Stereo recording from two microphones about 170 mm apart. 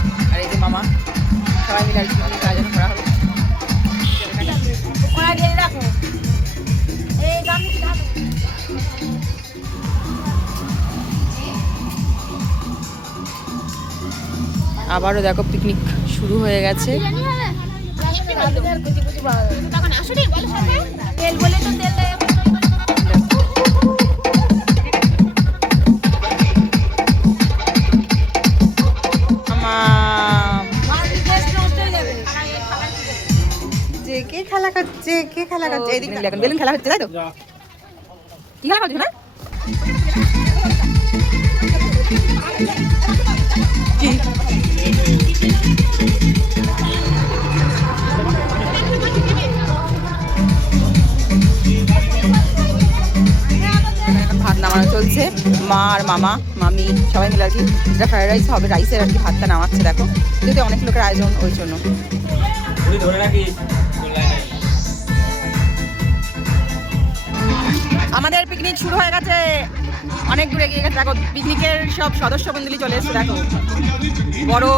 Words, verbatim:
আর এই যে মামা সবাই মিলে অনেক আয়োজন করা হলো। আবারও দেখো পিকনিক শুরু হয়ে গেছে। কে খেলা করছে কে খেলা করছে এদিকে এখন বেলুন খেলা হচ্ছে তাই তো? কি খেলা করছে না? কি ভাত নামানো চলছে, মা আর মামা মামি সবাই মিলে আর কি। যেটা ফ্রাইড রাইস হবে রাইসের আর কি ভাতটা নামাচ্ছে দেখো, যেহেতু অনেক লোকের আয়োজন ওই জন্য। আমাদের পিকনিক শুরু হয়ে গেছে, অনেক দূরে গিয়ে গেছে দেখো। পিকনিকের সব সদস্য মন্ডলী চলে এসেছে দেখো, বড়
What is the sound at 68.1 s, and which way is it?
Speech, 15° right (ahead or behind).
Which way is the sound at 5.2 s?
15° right (ahead or behind).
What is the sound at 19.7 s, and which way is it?
Speech, 35° left (ahead or behind).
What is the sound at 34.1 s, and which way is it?
Music, 5° right (ahead or behind).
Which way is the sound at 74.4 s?
5° right (ahead or behind).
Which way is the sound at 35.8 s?
10° right (ahead or behind).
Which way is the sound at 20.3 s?
55° left (ahead or behind).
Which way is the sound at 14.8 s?
Centre (ahead or behind).